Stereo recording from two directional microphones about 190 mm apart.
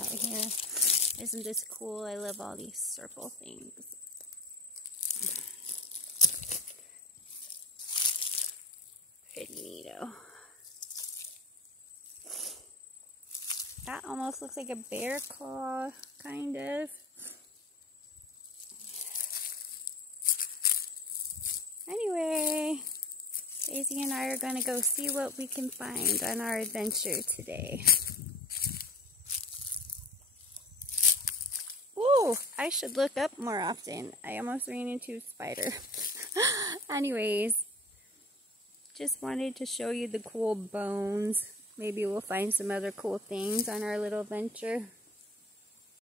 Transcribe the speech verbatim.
out here. Isn't this cool? I love all these circle things. Pretty neato. That almost looks like a bear claw, kind of. Anyway, Daisy and I are going to go see what we can find on our adventure today. Ooh, I should look up more often. I almost ran into a spider. Anyways, just wanted to show you the cool bones. Maybe we'll find some other cool things on our little venture.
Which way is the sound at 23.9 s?
Centre (ahead or behind).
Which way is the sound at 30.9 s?
45° left (ahead or behind).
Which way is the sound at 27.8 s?
50° left (ahead or behind).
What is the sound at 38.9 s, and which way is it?
Speech, centre (ahead or behind).